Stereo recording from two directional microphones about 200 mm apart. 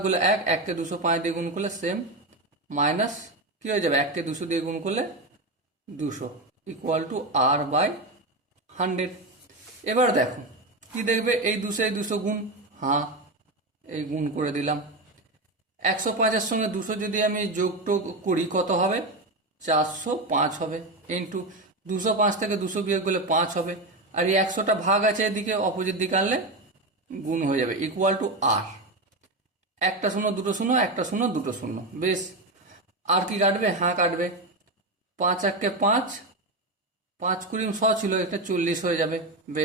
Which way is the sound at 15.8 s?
40° right (ahead or behind).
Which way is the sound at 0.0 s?
35° right (ahead or behind).